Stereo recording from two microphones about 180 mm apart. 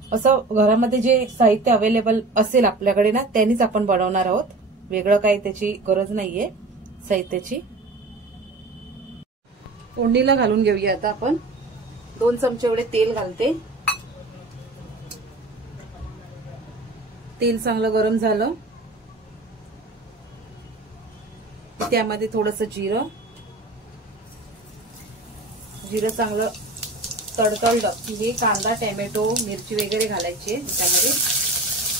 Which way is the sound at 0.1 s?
45° right (ahead or behind).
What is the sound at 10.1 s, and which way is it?
A man's voice, 70° right (ahead or behind).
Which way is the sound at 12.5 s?
30° right (ahead or behind).